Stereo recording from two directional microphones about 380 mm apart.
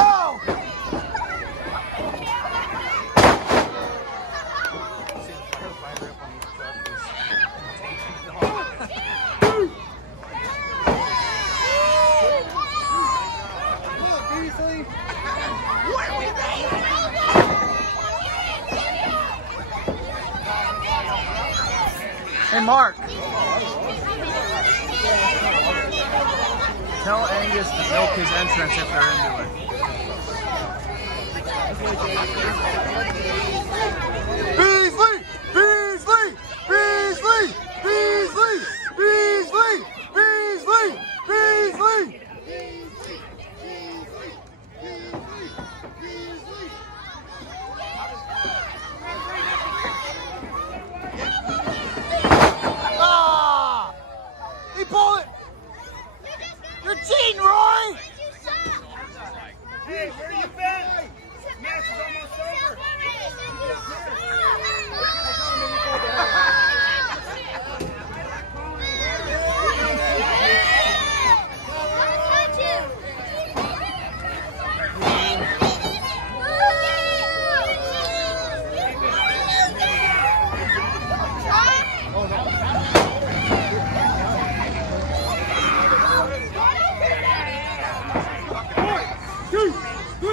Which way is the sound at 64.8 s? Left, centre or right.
Centre.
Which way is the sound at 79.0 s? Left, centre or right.
Centre.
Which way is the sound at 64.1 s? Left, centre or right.
Centre.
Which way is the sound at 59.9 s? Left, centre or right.
Centre.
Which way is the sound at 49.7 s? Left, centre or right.
Centre.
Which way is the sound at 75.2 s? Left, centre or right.
Centre.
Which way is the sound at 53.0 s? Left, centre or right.
Centre.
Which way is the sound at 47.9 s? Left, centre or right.
Centre.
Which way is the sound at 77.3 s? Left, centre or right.
Centre.